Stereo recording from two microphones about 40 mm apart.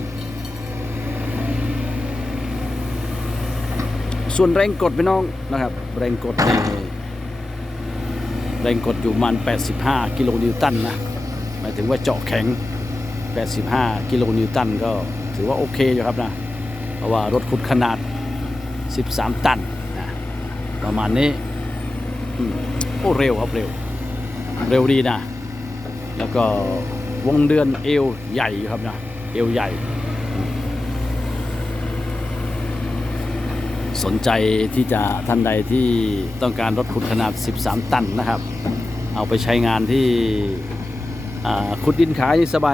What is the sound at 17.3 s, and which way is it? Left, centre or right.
Speech, centre.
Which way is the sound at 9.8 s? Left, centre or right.
Centre.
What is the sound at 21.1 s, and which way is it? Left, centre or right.
Speech, centre.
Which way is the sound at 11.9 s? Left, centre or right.
Centre.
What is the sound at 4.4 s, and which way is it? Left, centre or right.
Speech, centre.